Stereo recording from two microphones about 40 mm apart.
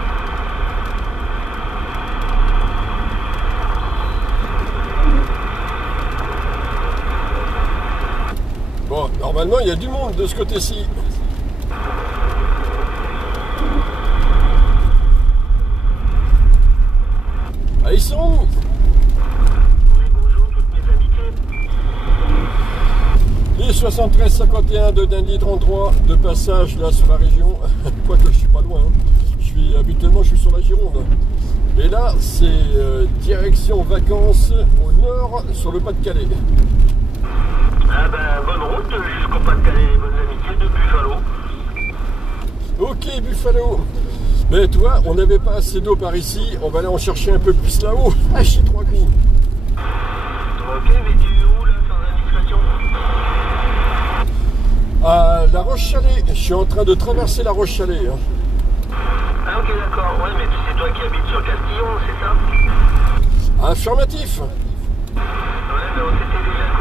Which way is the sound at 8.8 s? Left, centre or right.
Centre.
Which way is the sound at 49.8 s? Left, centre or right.
Centre.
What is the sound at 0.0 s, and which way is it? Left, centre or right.
Vehicle, centre.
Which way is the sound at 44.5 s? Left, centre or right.
Centre.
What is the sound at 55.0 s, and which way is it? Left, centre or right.
A man's voice, centre.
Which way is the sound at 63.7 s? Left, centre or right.
Centre.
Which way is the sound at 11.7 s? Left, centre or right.
Centre.